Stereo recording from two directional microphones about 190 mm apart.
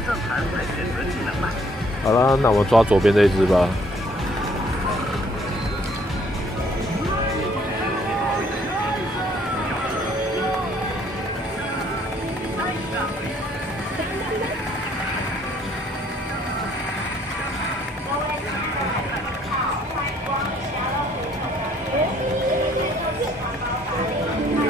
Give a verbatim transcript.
正常的选择技能吧。好了，那我们抓左边这一只吧。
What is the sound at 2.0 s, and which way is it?
Speech, 15° left (ahead or behind).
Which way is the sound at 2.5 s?
Centre (ahead or behind).